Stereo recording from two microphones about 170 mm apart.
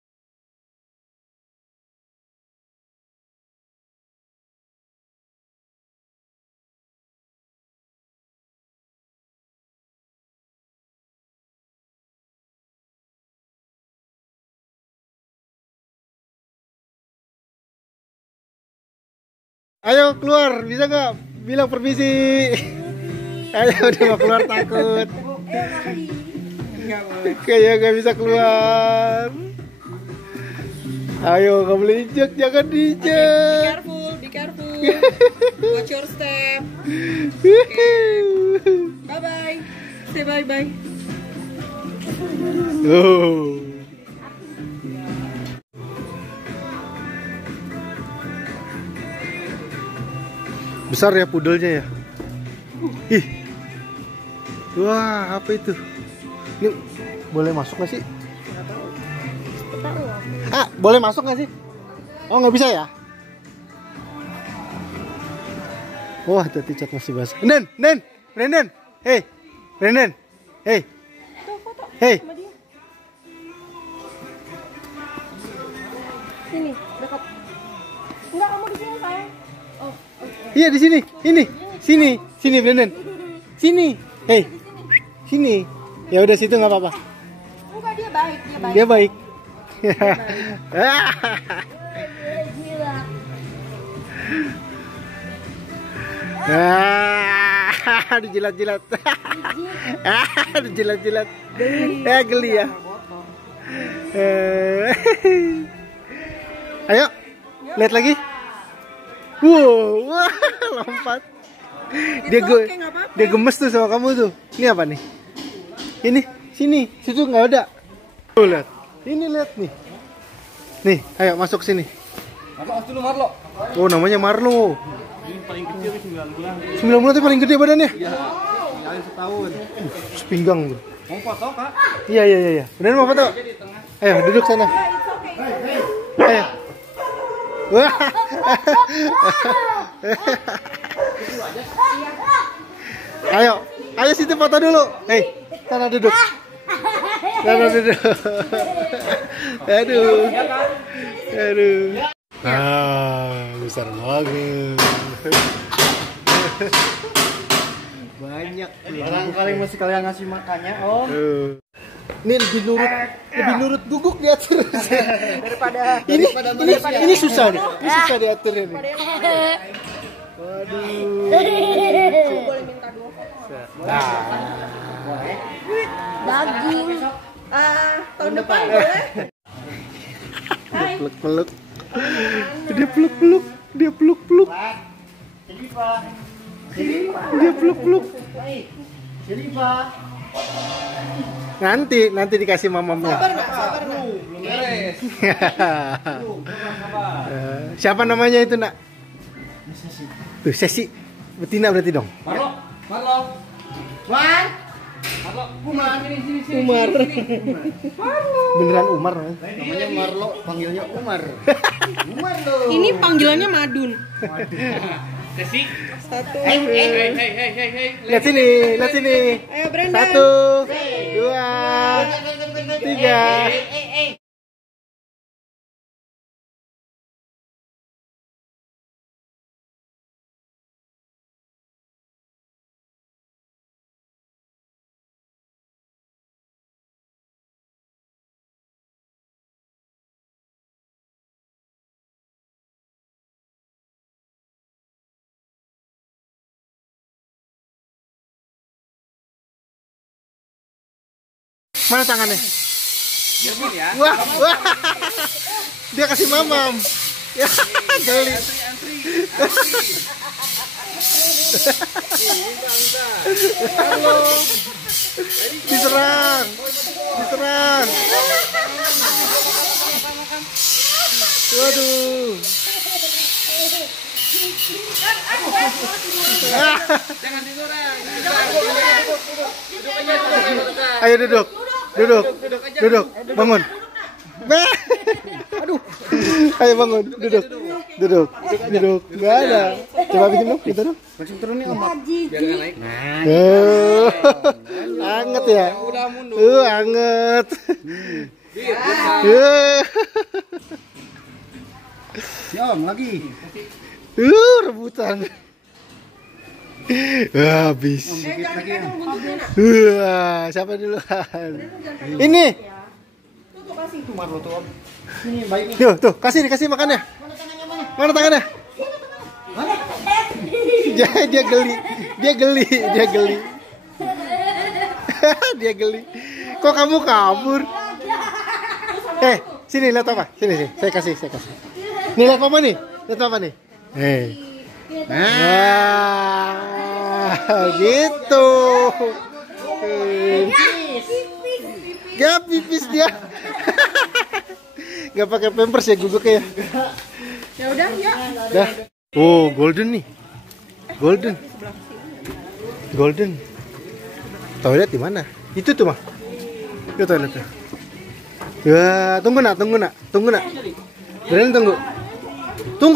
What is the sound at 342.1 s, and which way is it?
Speech, 10° right (ahead or behind).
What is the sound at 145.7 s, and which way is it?
Speech, 25° right (ahead or behind).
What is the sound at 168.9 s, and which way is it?
A woman's voice, 25° right (ahead or behind).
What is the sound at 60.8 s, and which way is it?
Speech, 40° right (ahead or behind).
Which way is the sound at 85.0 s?
50° right (ahead or behind).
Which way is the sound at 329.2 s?
15° right (ahead or behind).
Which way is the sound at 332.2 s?
45° right (ahead or behind).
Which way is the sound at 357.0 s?
10° right (ahead or behind).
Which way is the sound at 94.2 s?
Centre (ahead or behind).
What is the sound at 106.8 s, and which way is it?
Speech, 20° right (ahead or behind).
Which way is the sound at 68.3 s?
15° right (ahead or behind).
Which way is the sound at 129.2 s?
25° left (ahead or behind).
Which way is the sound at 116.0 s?
20° right (ahead or behind).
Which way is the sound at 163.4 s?
40° right (ahead or behind).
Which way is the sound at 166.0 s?
55° left (ahead or behind).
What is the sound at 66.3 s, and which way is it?
Speech, 25° right (ahead or behind).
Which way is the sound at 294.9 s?
10° right (ahead or behind).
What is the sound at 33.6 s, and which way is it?
Music, 45° right (ahead or behind).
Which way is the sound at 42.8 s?
10° right (ahead or behind).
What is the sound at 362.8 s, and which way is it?
Speech, 35° right (ahead or behind).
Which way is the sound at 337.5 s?
Centre (ahead or behind).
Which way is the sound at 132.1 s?
10° right (ahead or behind).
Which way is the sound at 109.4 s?
25° right (ahead or behind).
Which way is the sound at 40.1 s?
90° right.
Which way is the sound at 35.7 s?
55° right (ahead or behind).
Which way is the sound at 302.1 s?
5° right (ahead or behind).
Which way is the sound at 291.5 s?
60° right (ahead or behind).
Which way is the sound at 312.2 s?
25° right (ahead or behind).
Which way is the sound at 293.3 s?
Centre (ahead or behind).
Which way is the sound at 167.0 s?
35° left (ahead or behind).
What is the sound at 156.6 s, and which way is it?
Speech, 15° left (ahead or behind).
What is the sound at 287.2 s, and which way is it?
Speech, 25° right (ahead or behind).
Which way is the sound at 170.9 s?
40° right (ahead or behind).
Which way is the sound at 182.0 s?
10° right (ahead or behind).